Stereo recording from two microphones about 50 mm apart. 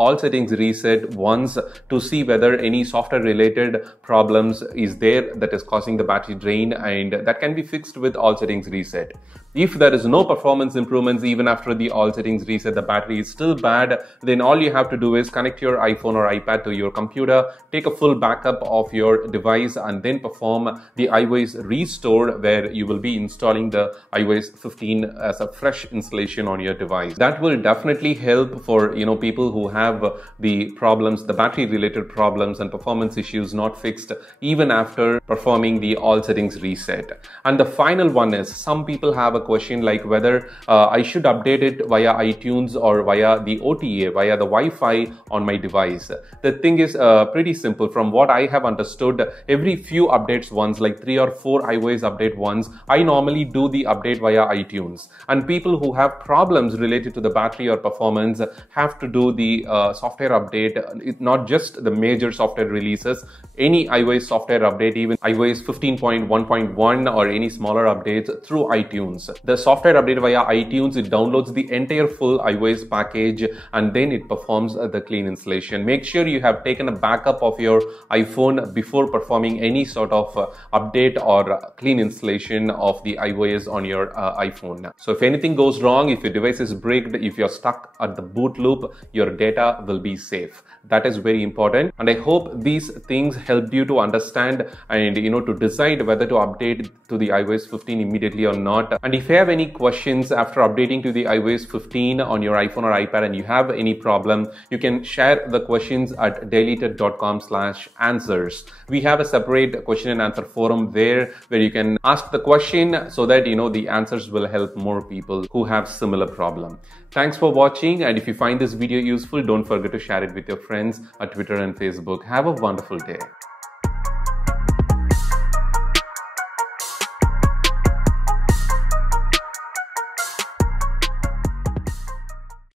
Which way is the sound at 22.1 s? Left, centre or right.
Centre.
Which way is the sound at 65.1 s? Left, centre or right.
Centre.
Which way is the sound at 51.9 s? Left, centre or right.
Right.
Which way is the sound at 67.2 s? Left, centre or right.
Right.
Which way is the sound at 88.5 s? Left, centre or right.
Right.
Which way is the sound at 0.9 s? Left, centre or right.
Centre.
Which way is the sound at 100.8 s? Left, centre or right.
Centre.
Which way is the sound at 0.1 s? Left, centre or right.
Right.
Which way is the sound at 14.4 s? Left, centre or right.
Centre.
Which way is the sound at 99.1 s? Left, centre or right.
Right.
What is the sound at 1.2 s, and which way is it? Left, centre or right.
Speech, right.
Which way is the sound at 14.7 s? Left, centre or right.
Right.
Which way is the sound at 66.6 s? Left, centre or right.
Centre.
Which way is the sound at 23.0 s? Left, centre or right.
Right.